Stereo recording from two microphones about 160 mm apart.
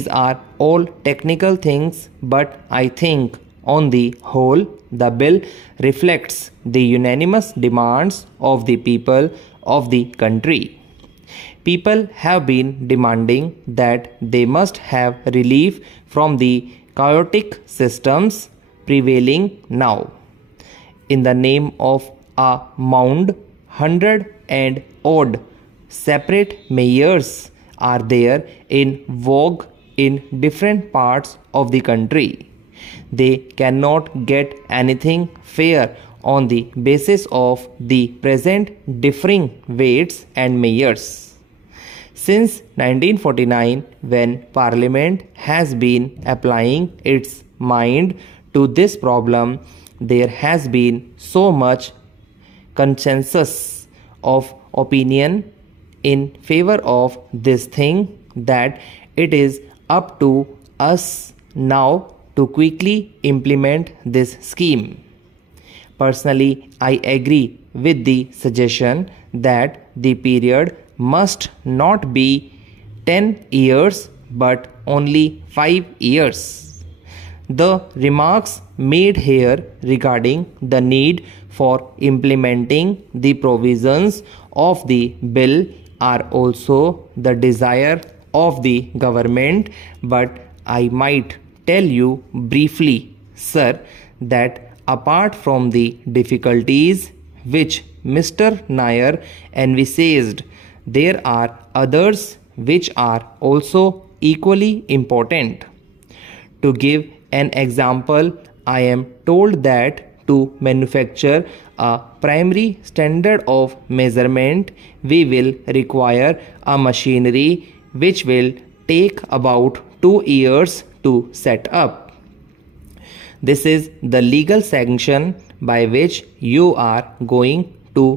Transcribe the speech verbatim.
These are all technical things, but I think on the whole, the bill reflects the unanimous demands of the people of the country. People have been demanding that they must have relief from the chaotic systems prevailing now. In the name of a mound, hundred and odd separate mayors are there in vogue in different parts of the country. They cannot get anything fair on the basis of the present differing weights and mayors. Since nineteen forty-nine, when Parliament has been applying its mind to this problem, there has been so much consensus of opinion in favor of this thing that it is up to us now to quickly implement this scheme. Personally, I agree with the suggestion that the period must not be ten years but only five years. The remarks made here regarding the need for implementing the provisions of the bill are also the desire of the government, but I might tell you briefly, sir, that apart from the difficulties which Mister Nair envisaged, there are others which are also equally important. To give an example, I am told that to manufacture a primary standard of measurement, we will require a machinery which will take about two years to set up. This is the legal sanction by which you are going to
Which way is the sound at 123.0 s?
50° right (ahead or behind).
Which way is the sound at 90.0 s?
45° right (ahead or behind).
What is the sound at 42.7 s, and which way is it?
Speech, 50° right (ahead or behind).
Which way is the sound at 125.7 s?
50° right (ahead or behind).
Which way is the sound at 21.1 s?
45° right (ahead or behind).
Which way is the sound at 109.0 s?
40° right (ahead or behind).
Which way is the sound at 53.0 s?
45° right (ahead or behind).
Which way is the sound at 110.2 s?
35° right (ahead or behind).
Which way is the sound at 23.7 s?
45° right (ahead or behind).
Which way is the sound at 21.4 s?
45° right (ahead or behind).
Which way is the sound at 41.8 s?
45° right (ahead or behind).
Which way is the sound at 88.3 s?
45° right (ahead or behind).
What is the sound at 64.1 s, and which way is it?
Speech, 40° right (ahead or behind).